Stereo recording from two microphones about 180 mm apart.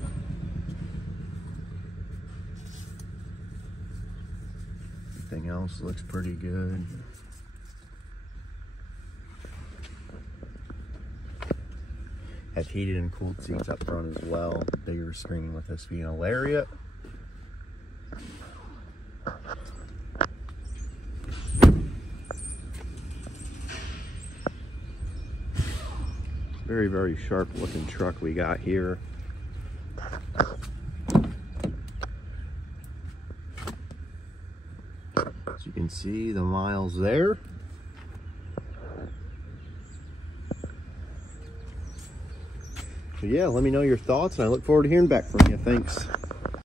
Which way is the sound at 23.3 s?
40° left (ahead or behind).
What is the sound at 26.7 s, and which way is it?
Speech, 10° left (ahead or behind).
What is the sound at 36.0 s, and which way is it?
Speech, 25° right (ahead or behind).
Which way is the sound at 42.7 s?
5° right (ahead or behind).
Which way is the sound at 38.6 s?
40° left (ahead or behind).